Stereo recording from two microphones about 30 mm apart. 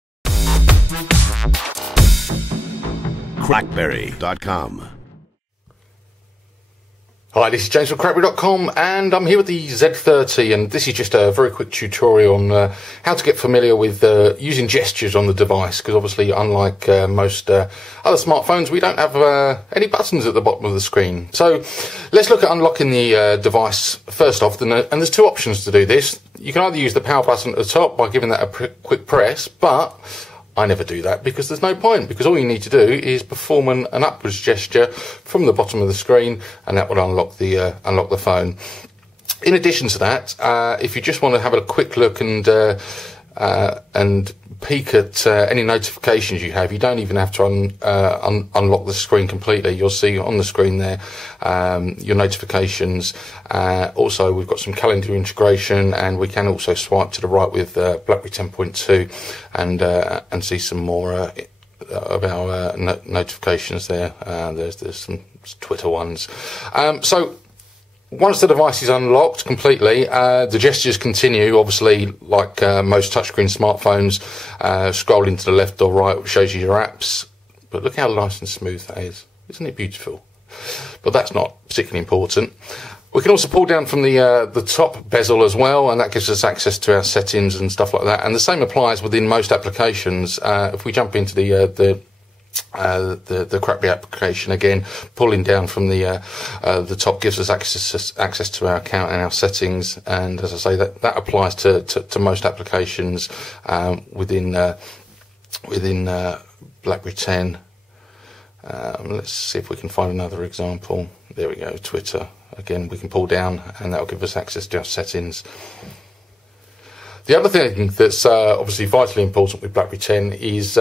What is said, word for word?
crackberry dot com. Hi, this is James from crackberry dot com and I'm here with the Z thirty, and this is just a very quick tutorial on uh, how to get familiar with uh, using gestures on the device, because obviously unlike uh, most uh, other smartphones, we don't have uh, any buttons at the bottom of the screen. So let's look at unlocking the uh, device first off, and there's two options to do this. You can either use the power button at the top by giving that a pr quick press, but I never do that because there's no point, because all you need to do is perform an, an upwards gesture from the bottom of the screen, and that will unlock the uh, unlock the phone. In addition to that, uh, if you just want to have a quick look and uh, uh, and peek at uh, any notifications you have, you don't even have to un, uh, un unlock the screen completely. You'll see on the screen there um, your notifications. Uh, also, we've got some calendar integration, and we can also swipe to the right with uh, BlackBerry ten point two and uh, and see some more uh, of our uh, no notifications there. Uh, there's there's some Twitter ones. Um, so. Once the device is unlocked completely, uh, the gestures continue, obviously, like uh, most touchscreen smartphones. Uh, scrolling to the left or right, which shows you your apps. But look how nice and smooth that is. Isn't it beautiful? But that's not particularly important. We can also pull down from the uh, the top bezel as well, and that gives us access to our settings and stuff like that. And the same applies within most applications. Uh, if we jump into the uh, the Uh, the the crackberry application again, pulling down from the uh, uh, the top gives us access access to our account and our settings, and as I say, that that applies to to, to most applications um, within uh, within uh, BlackBerry ten. Um, let's see if we can find another example. There we go. Twitter again, we can pull down, and that will give us access to our settings. The other thing that's uh, obviously vitally important with BlackBerry ten is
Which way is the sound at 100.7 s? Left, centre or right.
Centre.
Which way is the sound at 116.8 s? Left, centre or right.
Centre.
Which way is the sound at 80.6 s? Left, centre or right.
Centre.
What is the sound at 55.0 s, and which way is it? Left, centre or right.
Speech, left.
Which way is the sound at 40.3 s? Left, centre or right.
Centre.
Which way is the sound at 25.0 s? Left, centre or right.
Left.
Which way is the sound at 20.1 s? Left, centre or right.
Centre.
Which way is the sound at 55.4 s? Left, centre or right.
Centre.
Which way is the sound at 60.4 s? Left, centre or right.
Centre.